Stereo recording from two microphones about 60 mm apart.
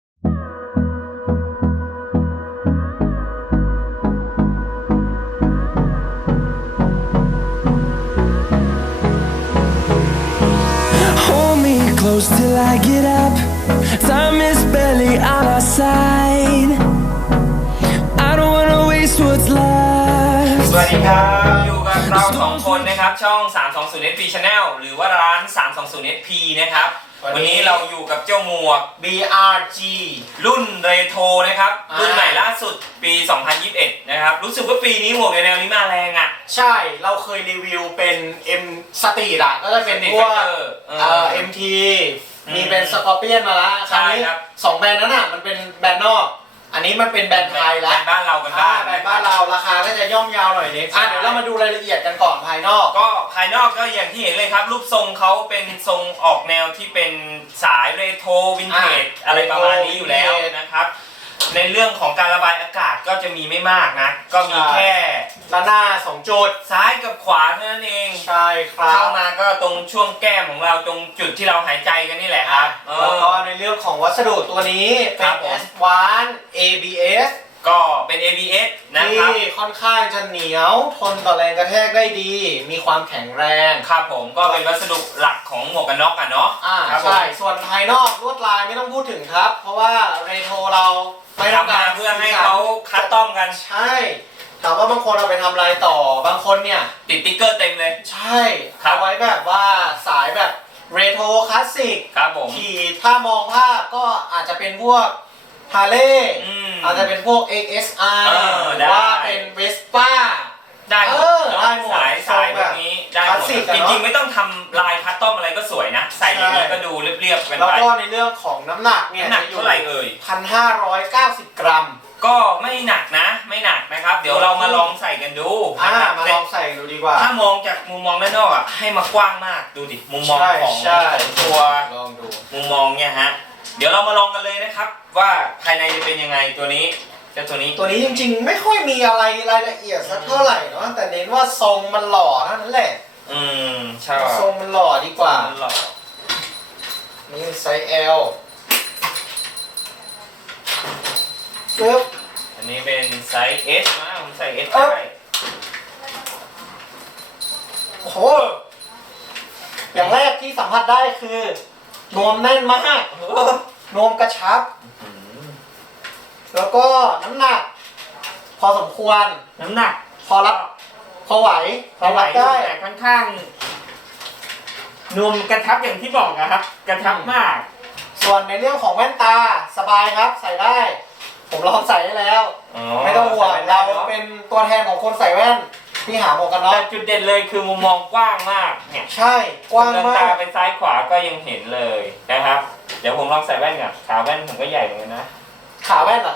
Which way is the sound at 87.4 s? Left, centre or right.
Centre.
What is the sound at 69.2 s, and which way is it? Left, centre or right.
Speech, centre.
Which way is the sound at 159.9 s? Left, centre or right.
Centre.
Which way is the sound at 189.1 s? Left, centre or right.
Centre.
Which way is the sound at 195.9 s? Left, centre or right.
Centre.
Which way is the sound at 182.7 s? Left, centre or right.
Centre.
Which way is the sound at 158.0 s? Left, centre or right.
Centre.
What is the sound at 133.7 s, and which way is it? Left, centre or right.
Speech, centre.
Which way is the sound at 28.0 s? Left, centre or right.
Left.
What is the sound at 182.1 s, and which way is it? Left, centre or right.
Speech, left.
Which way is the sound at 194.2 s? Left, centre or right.
Centre.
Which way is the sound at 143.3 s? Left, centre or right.
Centre.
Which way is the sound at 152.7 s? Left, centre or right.
Centre.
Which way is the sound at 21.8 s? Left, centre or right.
Centre.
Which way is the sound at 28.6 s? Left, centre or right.
Centre.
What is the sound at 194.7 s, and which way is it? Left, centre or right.
Speech, centre.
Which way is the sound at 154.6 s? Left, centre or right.
Centre.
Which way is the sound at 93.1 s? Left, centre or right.
Centre.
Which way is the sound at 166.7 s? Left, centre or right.
Centre.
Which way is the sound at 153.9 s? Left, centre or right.
Centre.